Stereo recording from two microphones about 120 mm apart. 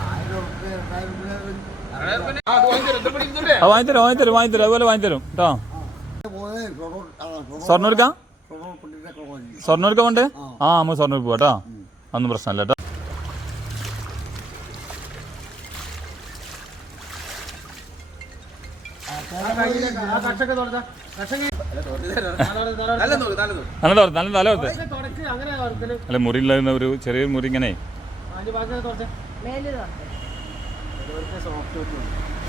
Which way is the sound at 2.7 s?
25° right (ahead or behind).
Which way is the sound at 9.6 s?
35° right (ahead or behind).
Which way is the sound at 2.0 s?
5° right (ahead or behind).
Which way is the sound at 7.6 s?
30° right (ahead or behind).